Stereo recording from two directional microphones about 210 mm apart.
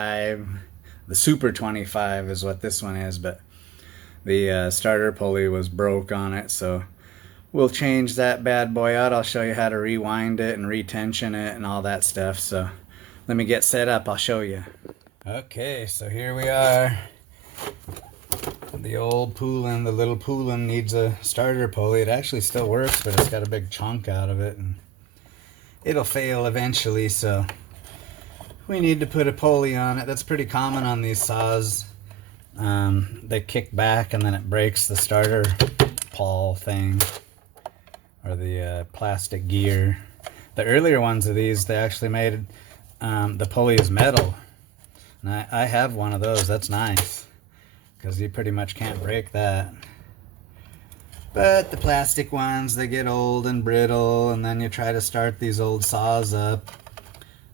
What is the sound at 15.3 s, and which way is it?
Speech, 45° left (ahead or behind).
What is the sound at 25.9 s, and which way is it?
Speech, 30° left (ahead or behind).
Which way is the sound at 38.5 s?
45° left (ahead or behind).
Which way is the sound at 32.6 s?
40° left (ahead or behind).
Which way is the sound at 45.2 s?
45° left (ahead or behind).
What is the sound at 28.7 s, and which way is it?
Speech, 35° left (ahead or behind).